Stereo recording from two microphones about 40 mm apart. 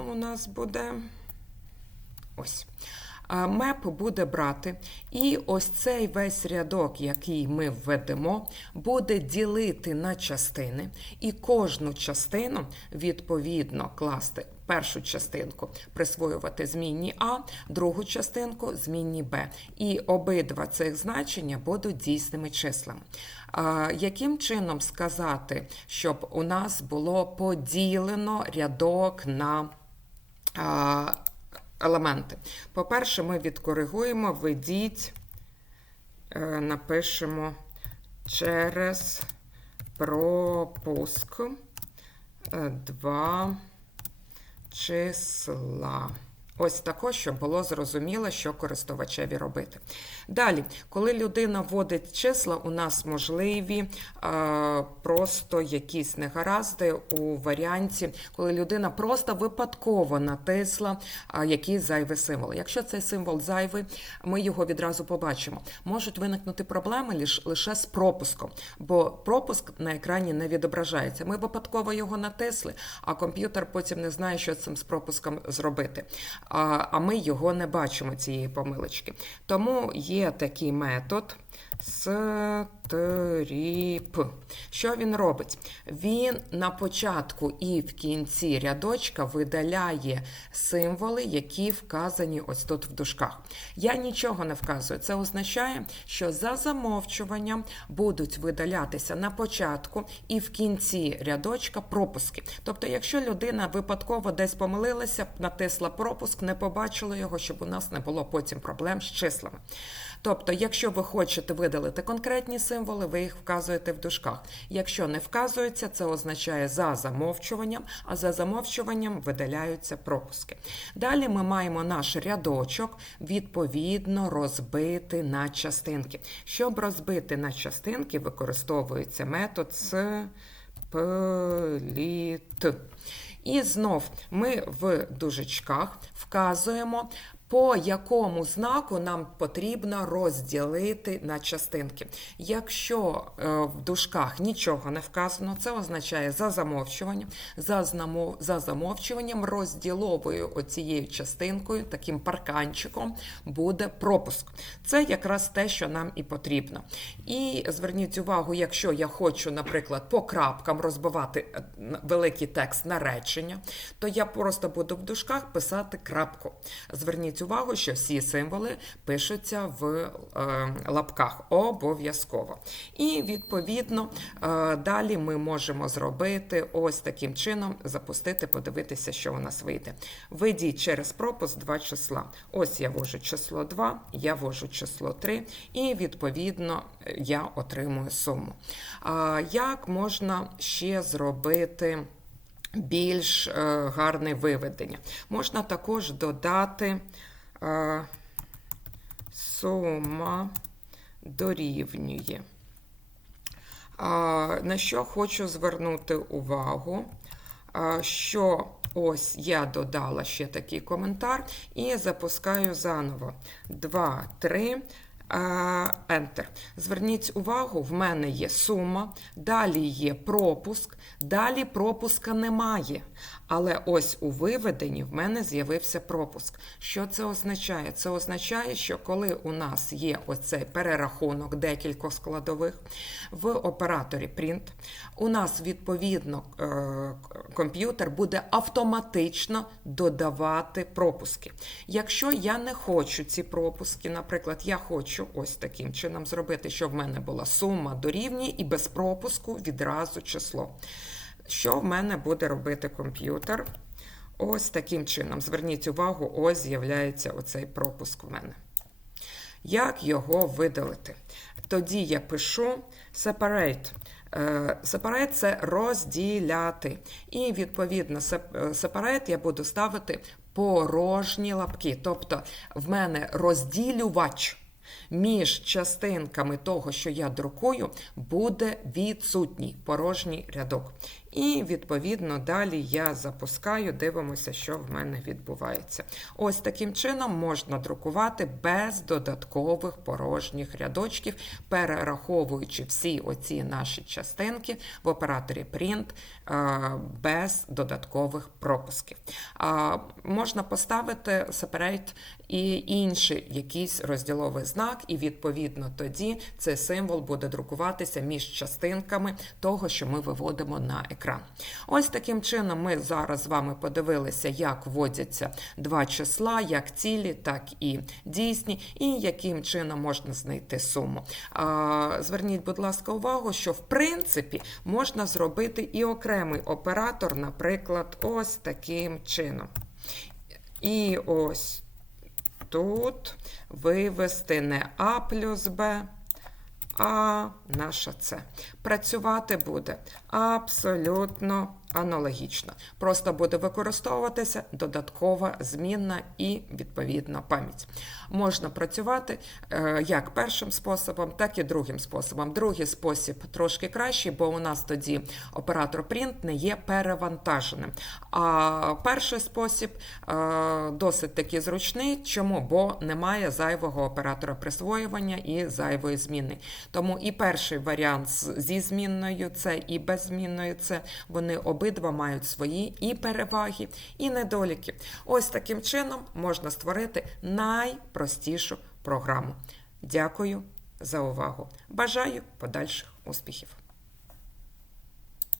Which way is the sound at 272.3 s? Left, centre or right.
Centre.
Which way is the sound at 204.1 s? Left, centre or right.
Centre.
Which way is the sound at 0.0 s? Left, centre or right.
Centre.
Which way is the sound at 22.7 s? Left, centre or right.
Centre.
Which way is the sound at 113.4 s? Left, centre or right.
Centre.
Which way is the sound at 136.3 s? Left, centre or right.
Centre.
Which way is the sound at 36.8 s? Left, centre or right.
Right.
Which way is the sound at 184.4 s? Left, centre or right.
Centre.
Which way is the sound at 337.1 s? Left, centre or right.
Centre.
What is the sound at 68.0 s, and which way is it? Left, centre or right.
Speech, centre.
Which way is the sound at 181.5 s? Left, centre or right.
Right.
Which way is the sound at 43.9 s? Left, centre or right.
Centre.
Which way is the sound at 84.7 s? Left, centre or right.
Centre.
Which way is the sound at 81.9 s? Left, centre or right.
Centre.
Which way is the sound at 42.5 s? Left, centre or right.
Right.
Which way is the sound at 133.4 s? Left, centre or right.
Centre.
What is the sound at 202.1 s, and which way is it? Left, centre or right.
Speech, centre.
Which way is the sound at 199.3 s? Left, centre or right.
Right.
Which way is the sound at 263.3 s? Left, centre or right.
Right.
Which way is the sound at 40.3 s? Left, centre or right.
Right.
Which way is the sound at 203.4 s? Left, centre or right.
Centre.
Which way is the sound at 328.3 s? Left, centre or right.
Centre.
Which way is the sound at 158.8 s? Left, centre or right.
Centre.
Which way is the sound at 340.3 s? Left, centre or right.
Right.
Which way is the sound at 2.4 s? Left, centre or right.
Centre.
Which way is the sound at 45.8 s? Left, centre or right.
Right.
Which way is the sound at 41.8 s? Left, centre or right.
Centre.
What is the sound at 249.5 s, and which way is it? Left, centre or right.
Speech, centre.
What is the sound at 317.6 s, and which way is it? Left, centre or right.
A woman's voice, centre.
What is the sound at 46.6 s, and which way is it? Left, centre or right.
Speech, centre.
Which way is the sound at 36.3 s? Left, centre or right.
Right.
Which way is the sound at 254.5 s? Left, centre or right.
Centre.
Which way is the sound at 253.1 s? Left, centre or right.
Right.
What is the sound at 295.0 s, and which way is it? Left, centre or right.
Speech, centre.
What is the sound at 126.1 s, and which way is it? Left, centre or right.
Speech, right.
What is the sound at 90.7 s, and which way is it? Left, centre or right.
Speech, centre.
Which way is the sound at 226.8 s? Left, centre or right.
Centre.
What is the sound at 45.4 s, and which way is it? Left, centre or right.
Speech, centre.